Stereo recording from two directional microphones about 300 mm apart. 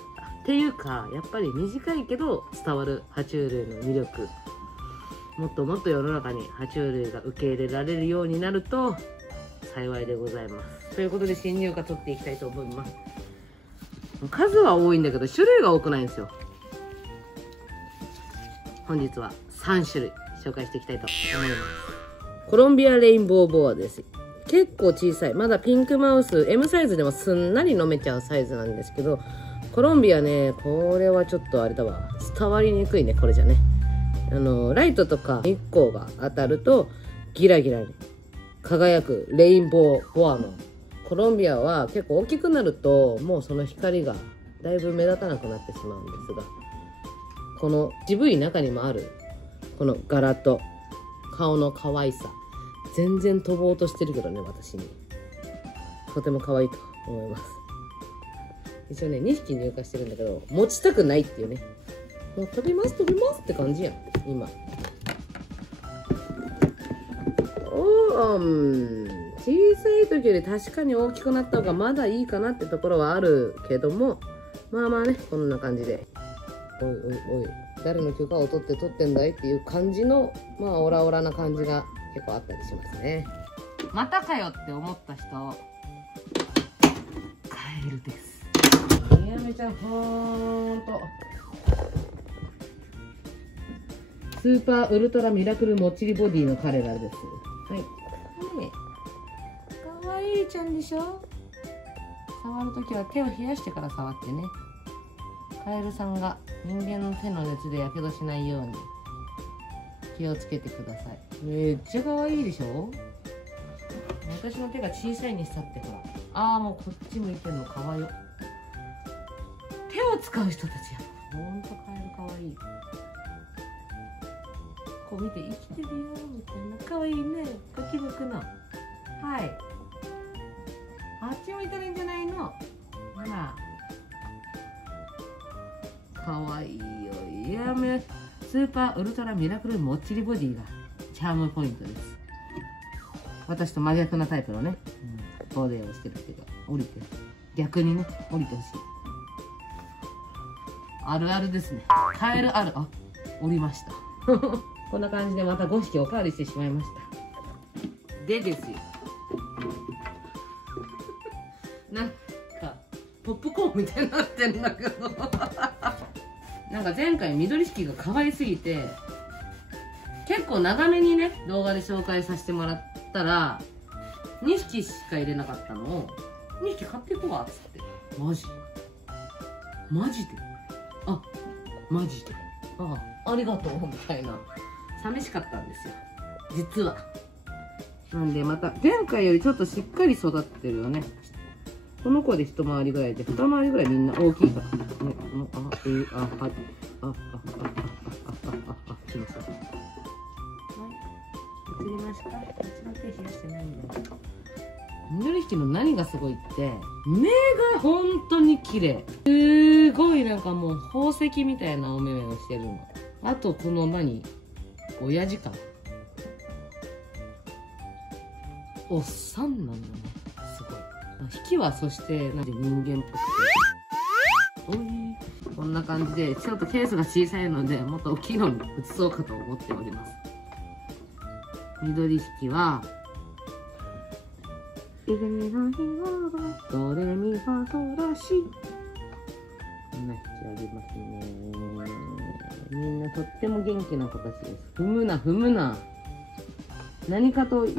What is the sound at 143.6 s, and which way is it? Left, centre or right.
Speech, centre.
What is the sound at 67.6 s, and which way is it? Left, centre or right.
Speech, centre.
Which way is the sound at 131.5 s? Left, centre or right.
Centre.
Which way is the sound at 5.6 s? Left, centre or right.
Centre.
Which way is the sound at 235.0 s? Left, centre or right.
Centre.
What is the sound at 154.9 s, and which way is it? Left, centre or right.
Speech, left.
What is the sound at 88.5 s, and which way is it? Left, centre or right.
Music, centre.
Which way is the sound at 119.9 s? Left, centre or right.
Centre.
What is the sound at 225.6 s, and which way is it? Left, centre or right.
Speech, centre.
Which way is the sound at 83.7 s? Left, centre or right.
Centre.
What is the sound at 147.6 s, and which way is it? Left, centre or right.
Speech, centre.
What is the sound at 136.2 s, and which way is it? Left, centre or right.
Speech, centre.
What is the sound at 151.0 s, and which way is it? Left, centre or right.
Speech, centre.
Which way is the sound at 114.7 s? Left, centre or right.
Left.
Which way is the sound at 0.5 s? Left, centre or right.
Centre.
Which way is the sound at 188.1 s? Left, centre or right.
Centre.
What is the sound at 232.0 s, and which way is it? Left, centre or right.
Speech, centre.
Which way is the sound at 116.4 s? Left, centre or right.
Centre.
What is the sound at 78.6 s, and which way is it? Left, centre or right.
Speech, left.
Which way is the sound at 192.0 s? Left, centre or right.
Centre.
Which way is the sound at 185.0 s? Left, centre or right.
Centre.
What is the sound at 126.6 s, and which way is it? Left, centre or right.
A woman's voice, centre.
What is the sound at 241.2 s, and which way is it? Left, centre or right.
Music, centre.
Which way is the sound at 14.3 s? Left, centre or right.
Centre.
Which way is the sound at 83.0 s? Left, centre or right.
Left.